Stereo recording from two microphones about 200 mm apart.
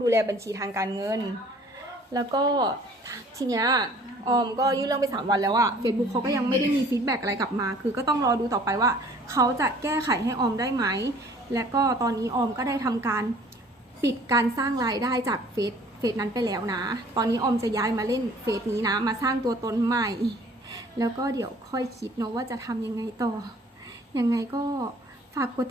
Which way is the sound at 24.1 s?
15° right (ahead or behind).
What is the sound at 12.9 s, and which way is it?
A woman's voice, 15° right (ahead or behind).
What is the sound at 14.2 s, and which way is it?
A woman's voice, 15° right (ahead or behind).